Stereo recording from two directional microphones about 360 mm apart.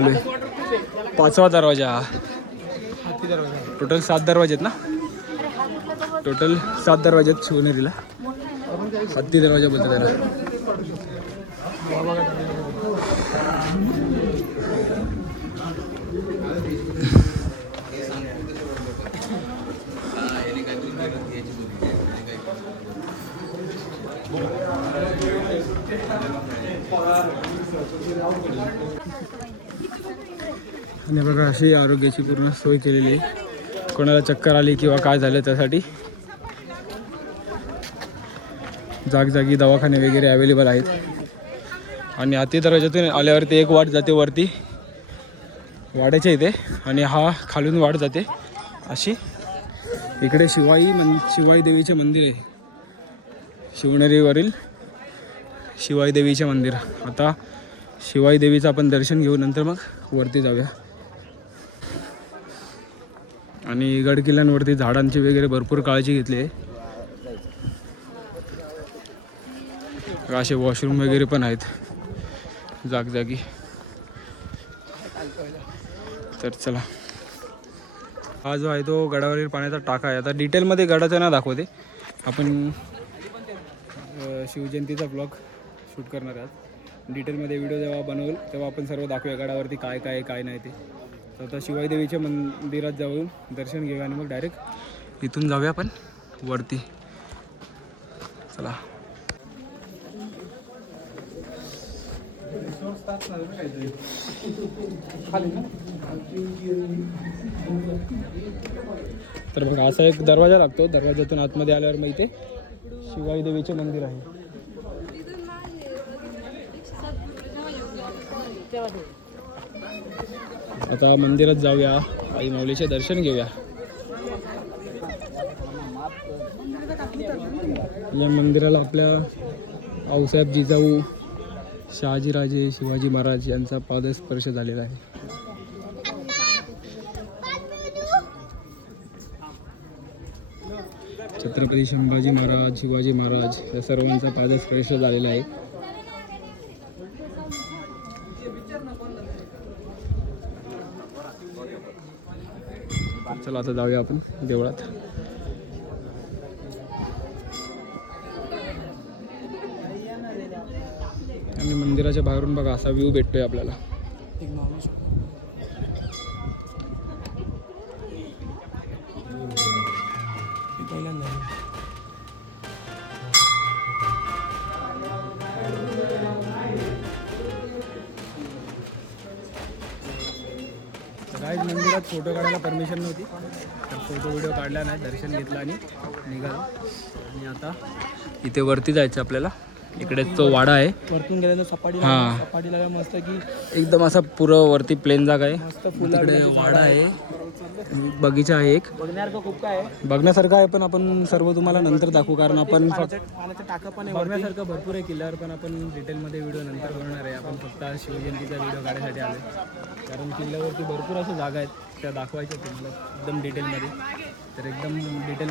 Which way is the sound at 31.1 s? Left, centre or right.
Centre.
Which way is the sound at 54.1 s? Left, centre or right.
Centre.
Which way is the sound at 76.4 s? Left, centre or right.
Centre.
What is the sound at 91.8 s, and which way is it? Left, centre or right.
Speech, centre.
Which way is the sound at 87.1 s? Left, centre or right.
Centre.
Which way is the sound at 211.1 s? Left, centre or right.
Centre.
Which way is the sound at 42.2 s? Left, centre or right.
Centre.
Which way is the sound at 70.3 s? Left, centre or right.
Centre.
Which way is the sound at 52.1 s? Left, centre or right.
Left.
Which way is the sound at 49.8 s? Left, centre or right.
Centre.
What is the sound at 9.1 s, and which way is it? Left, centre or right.
A man's voice, centre.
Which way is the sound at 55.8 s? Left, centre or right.
Centre.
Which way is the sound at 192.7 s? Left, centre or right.
Left.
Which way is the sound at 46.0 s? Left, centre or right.
Centre.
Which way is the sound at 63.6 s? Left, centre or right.
Centre.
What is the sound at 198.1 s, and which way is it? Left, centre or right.
A man's voice, centre.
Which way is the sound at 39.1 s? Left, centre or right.
Centre.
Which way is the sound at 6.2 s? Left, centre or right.
Centre.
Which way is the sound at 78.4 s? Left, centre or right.
Centre.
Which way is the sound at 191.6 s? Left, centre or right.
Left.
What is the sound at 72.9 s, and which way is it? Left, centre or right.
Speech, centre.